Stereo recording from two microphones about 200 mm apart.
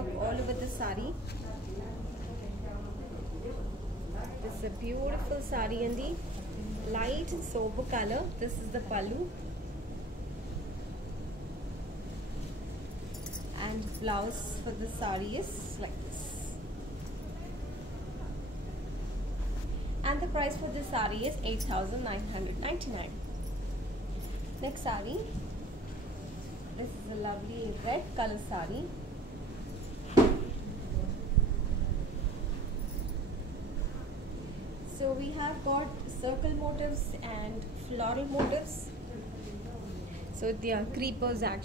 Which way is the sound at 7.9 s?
40° right (ahead or behind).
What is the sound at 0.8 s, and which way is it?
A woman's voice, 45° right (ahead or behind).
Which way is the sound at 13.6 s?
25° right (ahead or behind).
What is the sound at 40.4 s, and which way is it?
A woman's voice, 45° right (ahead or behind).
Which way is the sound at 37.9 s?
30° right (ahead or behind).